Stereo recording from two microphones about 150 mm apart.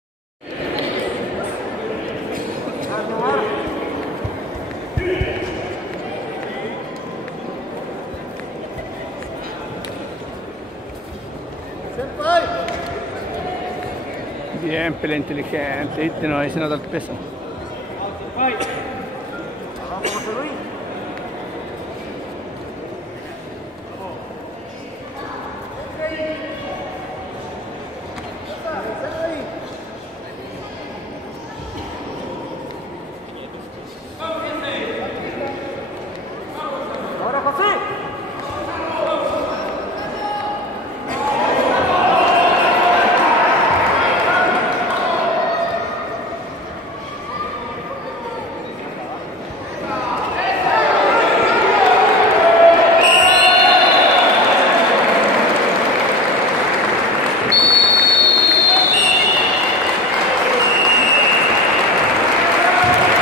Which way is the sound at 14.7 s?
5° right (ahead or behind).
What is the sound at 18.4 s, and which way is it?
A man's voice, 60° left (ahead or behind).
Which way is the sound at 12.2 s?
10° left (ahead or behind).